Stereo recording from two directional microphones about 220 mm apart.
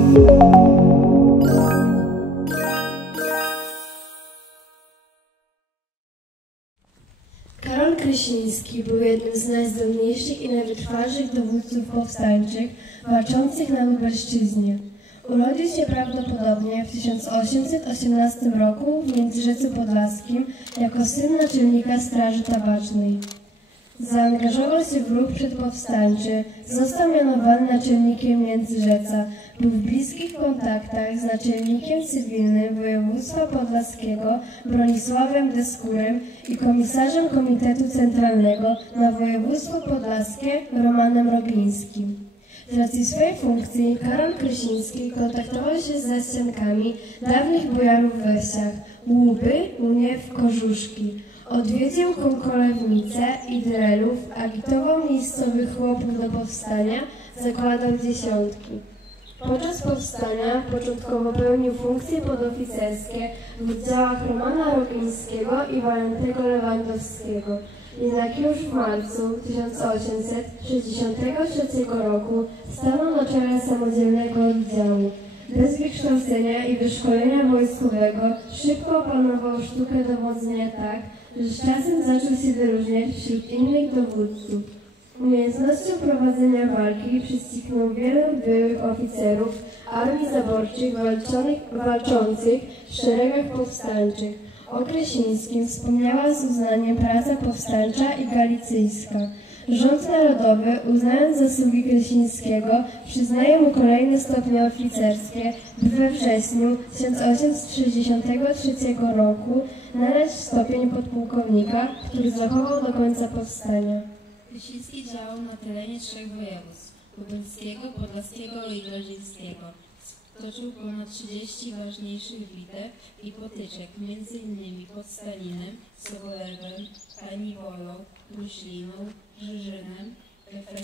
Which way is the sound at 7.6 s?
30° left (ahead or behind).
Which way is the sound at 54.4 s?
35° left (ahead or behind).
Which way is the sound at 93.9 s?
25° left (ahead or behind).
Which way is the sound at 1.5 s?
Centre (ahead or behind).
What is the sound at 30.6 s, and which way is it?
A woman's voice, 35° left (ahead or behind).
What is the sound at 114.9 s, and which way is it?
A man's voice, 30° left (ahead or behind).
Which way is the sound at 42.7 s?
30° left (ahead or behind).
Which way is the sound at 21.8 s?
30° left (ahead or behind).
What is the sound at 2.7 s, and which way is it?
Jingle, centre (ahead or behind).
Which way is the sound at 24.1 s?
30° left (ahead or behind).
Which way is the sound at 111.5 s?
25° left (ahead or behind).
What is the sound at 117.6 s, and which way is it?
A man's voice, 25° left (ahead or behind).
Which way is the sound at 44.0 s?
35° left (ahead or behind).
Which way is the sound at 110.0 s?
30° left (ahead or behind).